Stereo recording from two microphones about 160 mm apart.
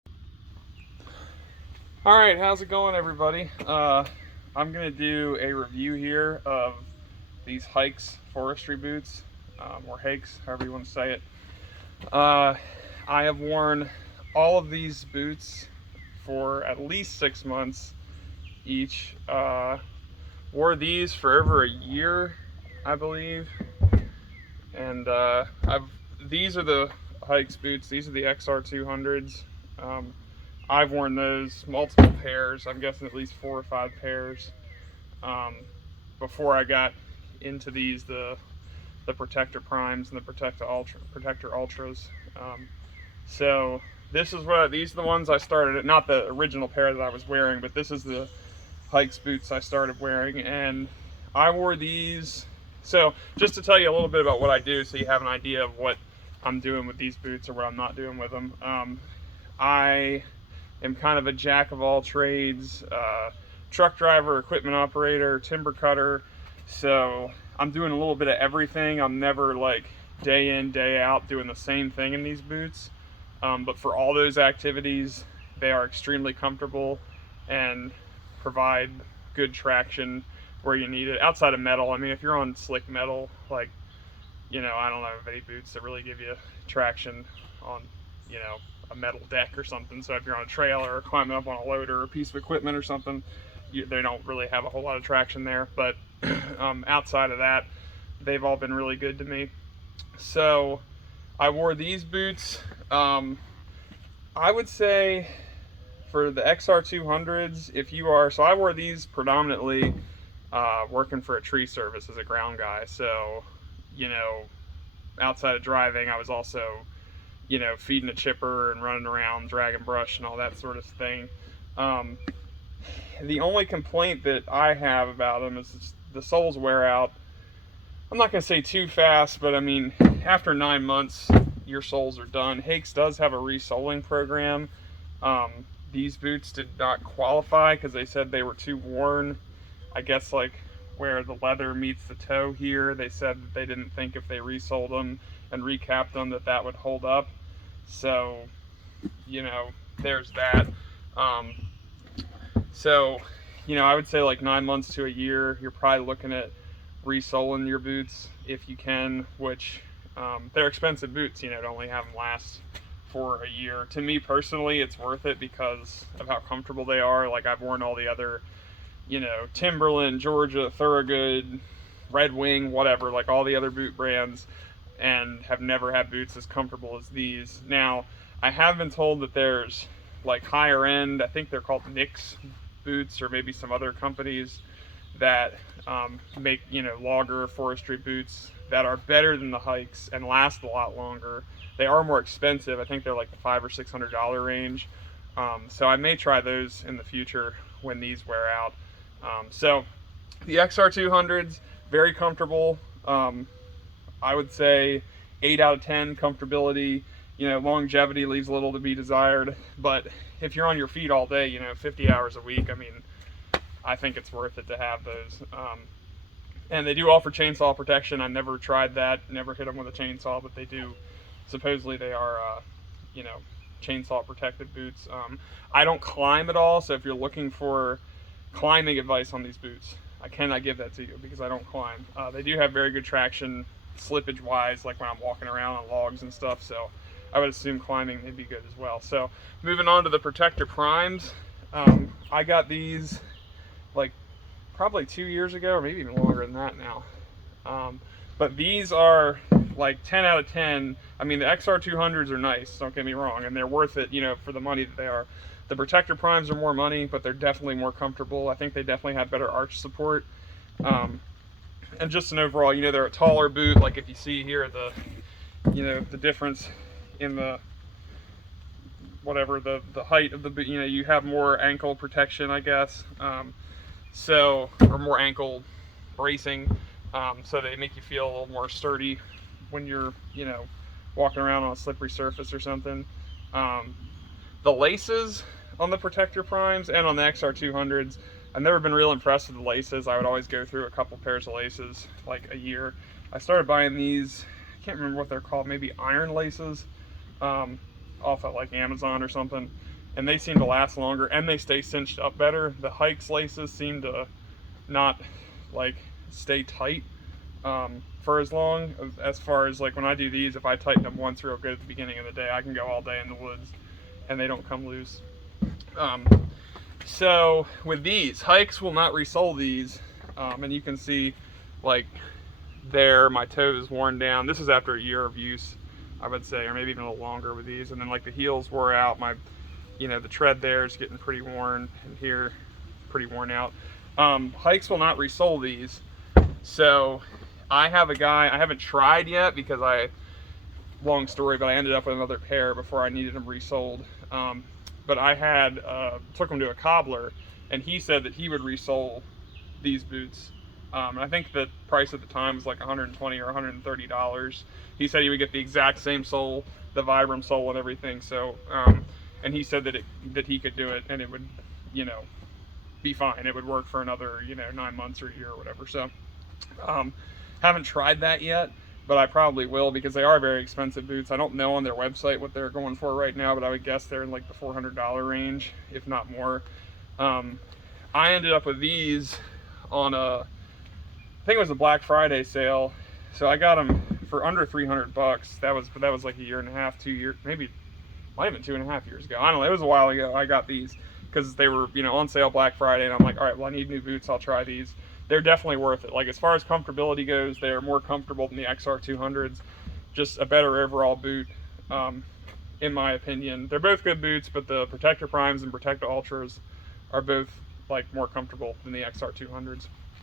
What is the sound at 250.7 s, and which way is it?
Speech, 10° right (ahead or behind).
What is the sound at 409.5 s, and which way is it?
Speech, 30° right (ahead or behind).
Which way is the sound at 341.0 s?
15° right (ahead or behind).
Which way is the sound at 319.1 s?
15° right (ahead or behind).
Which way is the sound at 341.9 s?
20° right (ahead or behind).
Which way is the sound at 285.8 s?
20° right (ahead or behind).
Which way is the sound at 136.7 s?
Centre (ahead or behind).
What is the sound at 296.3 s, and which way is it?
Speech, 15° right (ahead or behind).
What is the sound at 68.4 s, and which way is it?
Speech, 15° right (ahead or behind).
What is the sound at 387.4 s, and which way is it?
A man's voice, 20° right (ahead or behind).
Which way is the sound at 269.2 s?
10° right (ahead or behind).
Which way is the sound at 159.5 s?
15° right (ahead or behind).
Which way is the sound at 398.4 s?
5° right (ahead or behind).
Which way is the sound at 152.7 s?
Centre (ahead or behind).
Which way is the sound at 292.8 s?
25° right (ahead or behind).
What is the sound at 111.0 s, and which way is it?
Speech, 25° right (ahead or behind).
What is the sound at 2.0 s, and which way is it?
Speech, 35° right (ahead or behind).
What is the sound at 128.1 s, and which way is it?
Speech, 15° right (ahead or behind).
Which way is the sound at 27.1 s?
20° right (ahead or behind).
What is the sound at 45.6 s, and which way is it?
Speech, 10° right (ahead or behind).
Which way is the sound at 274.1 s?
15° right (ahead or behind).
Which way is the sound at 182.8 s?
10° right (ahead or behind).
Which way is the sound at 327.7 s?
15° right (ahead or behind).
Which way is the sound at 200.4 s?
Centre (ahead or behind).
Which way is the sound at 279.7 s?
30° right (ahead or behind).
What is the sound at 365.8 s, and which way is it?
Speech, 20° right (ahead or behind).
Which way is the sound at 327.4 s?
25° right (ahead or behind).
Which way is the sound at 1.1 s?
40° right (ahead or behind).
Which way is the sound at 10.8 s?
15° right (ahead or behind).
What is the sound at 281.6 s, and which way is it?
Speech, 20° right (ahead or behind).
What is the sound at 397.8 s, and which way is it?
A man's voice, 20° right (ahead or behind).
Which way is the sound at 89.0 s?
15° right (ahead or behind).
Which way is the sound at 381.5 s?
10° right (ahead or behind).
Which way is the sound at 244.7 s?
20° right (ahead or behind).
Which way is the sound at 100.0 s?
15° right (ahead or behind).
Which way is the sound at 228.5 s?
15° right (ahead or behind).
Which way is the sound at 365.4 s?
30° right (ahead or behind).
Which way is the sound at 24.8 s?
15° right (ahead or behind).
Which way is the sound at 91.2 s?
10° right (ahead or behind).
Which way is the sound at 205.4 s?
15° right (ahead or behind).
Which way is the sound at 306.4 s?
15° right (ahead or behind).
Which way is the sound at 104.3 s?
15° right (ahead or behind).